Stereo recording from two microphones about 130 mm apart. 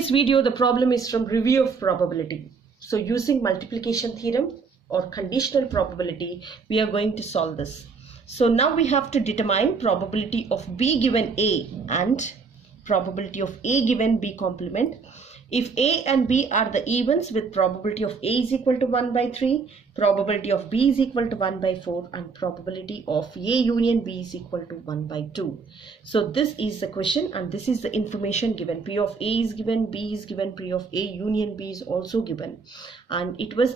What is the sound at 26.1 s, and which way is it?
Speech, 45° left (ahead or behind).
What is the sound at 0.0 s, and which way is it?
A woman's voice, 45° left (ahead or behind).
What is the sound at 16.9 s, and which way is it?
Speech, 60° left (ahead or behind).